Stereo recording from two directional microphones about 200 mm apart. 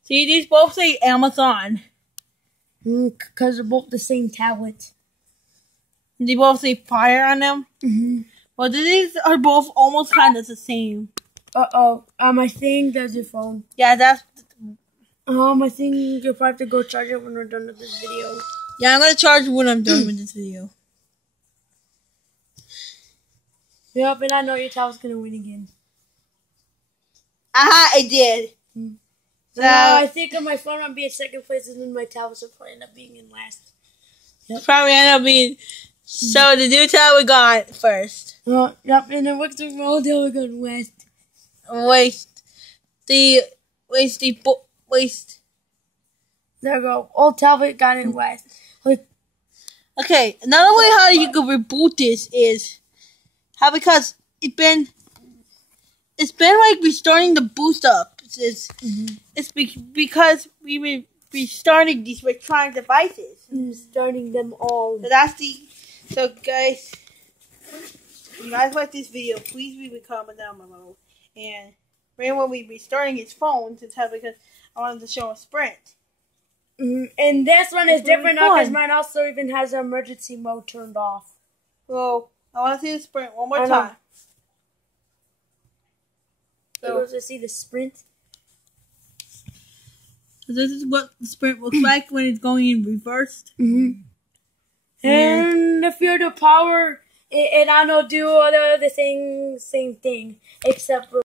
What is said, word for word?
See, these both say Amazon. Because they're both the same tablet. They both say Fire on them? Mm-hmm. Well, these are both almost kind of the same. Uh-oh. Um, I think that's your phone. Yeah, that's... Um, I think you'll have to go charge it when we're done with this video. Yeah, I'm going to charge when I'm done with this video. Yep, and I know your towel's going to win again. Aha, I did. Hmm. So, uh, I think on my phone I'll be in second place, and then my towels will probably end up being in last. Yep. Probably end up being... So, the new towel we got first. Uh, yep, and then what's the roll towel we got west. Waste. The... Waste the... Waste. There we go. Old tablet got in west. Like, okay, another way how you can reboot this is... How because it's been... It's been like restarting the boost up. It's, mm-hmm. it's be because we were restarting these electronic devices. Restarting them all. So that's the... So guys, if you guys like this video, please leave a comment down below. And Rain will be restarting his phone to tell because I wanted to show a Sprint. Mm-hmm. And this one is it's different now because mine also even has emergency mode turned off. Well, I want to see the Sprint one more I time. So we'll just see the Sprint. So this is what the Sprint looks like when it's going in reversed. Mm-hmm. And if you're the power, it, it I know do all the other things, same thing, except for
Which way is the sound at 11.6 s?
40° right (ahead or behind).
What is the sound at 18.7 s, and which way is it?
A woman's voice, 5° right (ahead or behind).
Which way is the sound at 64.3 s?
5° right (ahead or behind).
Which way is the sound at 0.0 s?
5° right (ahead or behind).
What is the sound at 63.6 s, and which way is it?
Speech, 20° right (ahead or behind).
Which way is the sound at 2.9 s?
50° right (ahead or behind).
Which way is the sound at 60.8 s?
Centre (ahead or behind).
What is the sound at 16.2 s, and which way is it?
Speech, 50° right (ahead or behind).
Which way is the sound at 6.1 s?
Centre (ahead or behind).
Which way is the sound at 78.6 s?
15° right (ahead or behind).